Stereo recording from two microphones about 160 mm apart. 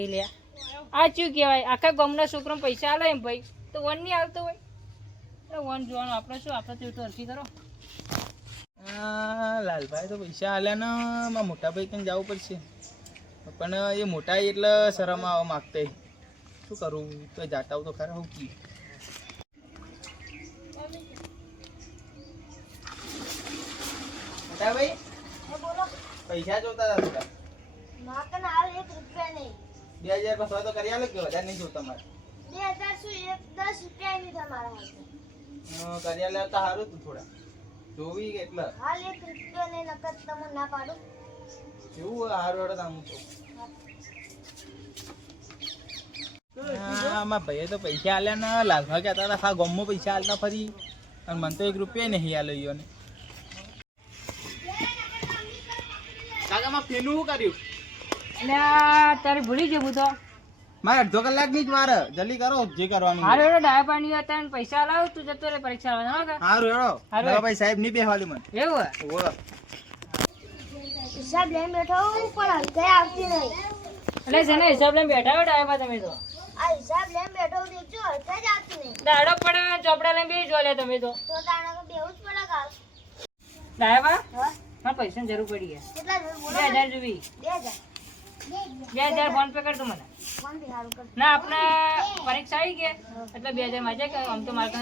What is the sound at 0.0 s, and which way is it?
A woman's voice, 10° left (ahead or behind).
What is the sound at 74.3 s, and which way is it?
Speech, 45° left (ahead or behind).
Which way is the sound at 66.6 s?
10° left (ahead or behind).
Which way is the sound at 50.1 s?
10° left (ahead or behind).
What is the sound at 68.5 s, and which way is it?
A woman's voice, 5° left (ahead or behind).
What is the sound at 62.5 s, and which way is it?
Speech, 45° left (ahead or behind).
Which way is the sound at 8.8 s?
5° left (ahead or behind).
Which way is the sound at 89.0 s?
5° left (ahead or behind).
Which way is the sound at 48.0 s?
5° left (ahead or behind).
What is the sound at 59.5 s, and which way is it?
A man's voice, 15° left (ahead or behind).